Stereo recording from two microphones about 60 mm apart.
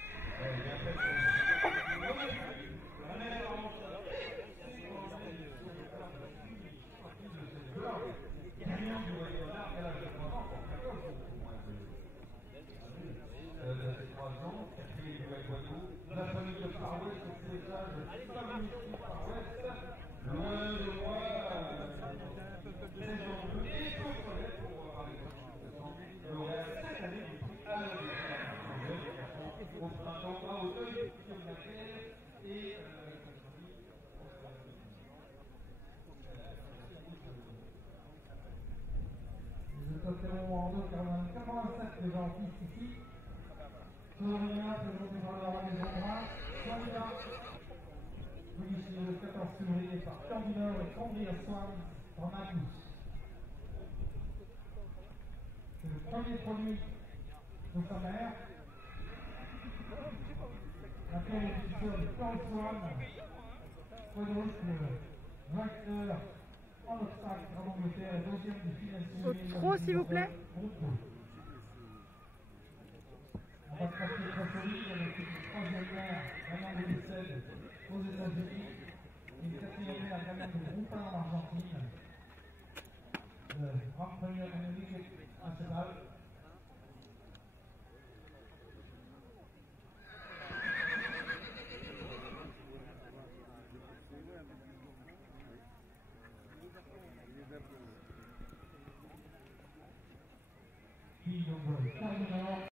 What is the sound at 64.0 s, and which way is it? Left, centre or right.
A man's voice, right.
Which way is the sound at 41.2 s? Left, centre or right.
Right.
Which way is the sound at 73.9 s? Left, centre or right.
Right.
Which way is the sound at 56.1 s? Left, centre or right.
Right.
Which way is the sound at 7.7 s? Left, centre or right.
Right.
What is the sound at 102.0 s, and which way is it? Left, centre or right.
Horse, right.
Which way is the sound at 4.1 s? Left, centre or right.
Right.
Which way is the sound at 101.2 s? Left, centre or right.
Right.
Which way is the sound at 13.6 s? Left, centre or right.
Right.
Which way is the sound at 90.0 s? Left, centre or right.
Left.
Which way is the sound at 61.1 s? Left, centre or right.
Right.